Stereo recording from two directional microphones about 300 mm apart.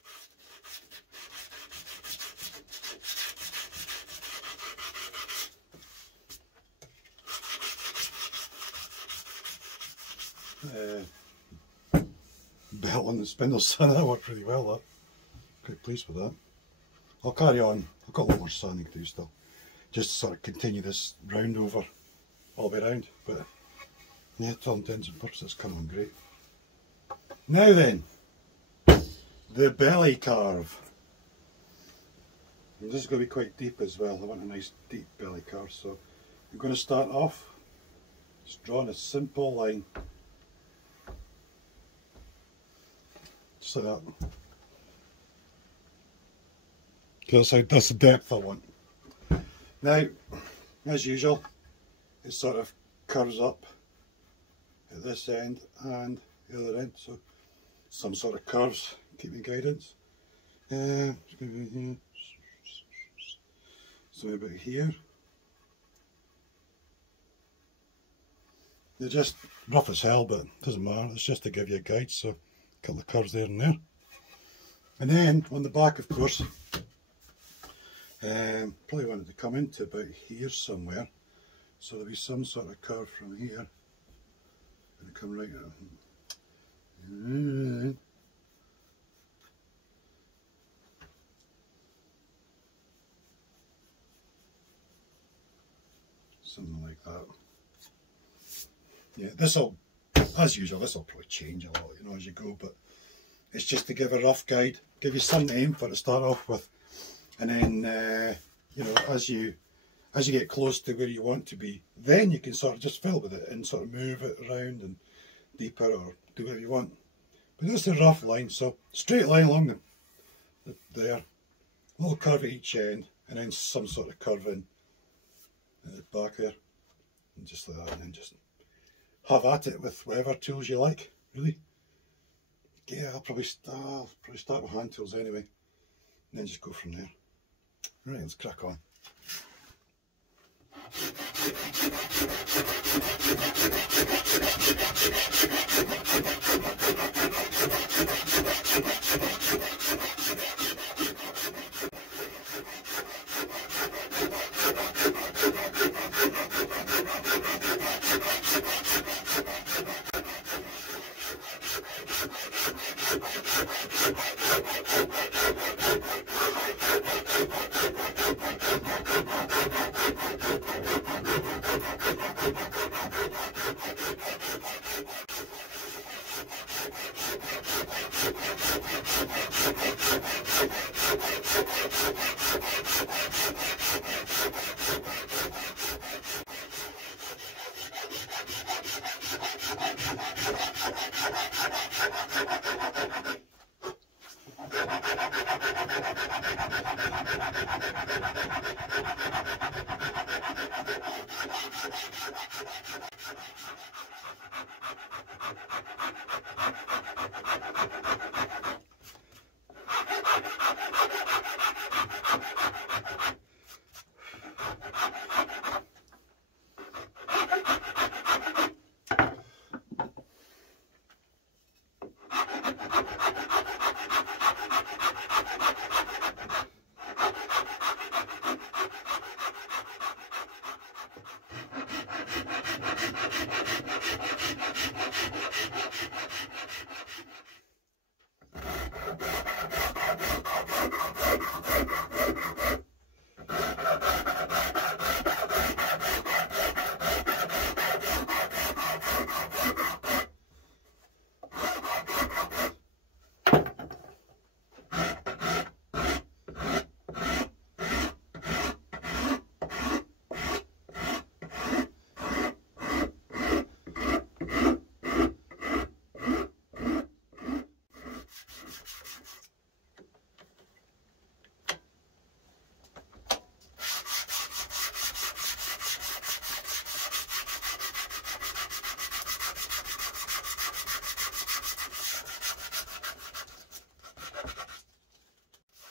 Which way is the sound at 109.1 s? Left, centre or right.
Centre.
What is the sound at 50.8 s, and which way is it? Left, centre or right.
Speech, centre.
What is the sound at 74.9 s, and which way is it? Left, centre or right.
Speech, centre.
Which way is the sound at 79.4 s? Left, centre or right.
Centre.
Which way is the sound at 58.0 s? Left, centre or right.
Centre.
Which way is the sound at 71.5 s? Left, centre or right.
Left.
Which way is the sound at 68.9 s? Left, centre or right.
Centre.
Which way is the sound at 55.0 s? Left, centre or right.
Centre.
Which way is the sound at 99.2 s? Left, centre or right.
Left.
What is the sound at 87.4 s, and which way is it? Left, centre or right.
Speech, centre.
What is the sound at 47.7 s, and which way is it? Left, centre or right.
Speech, left.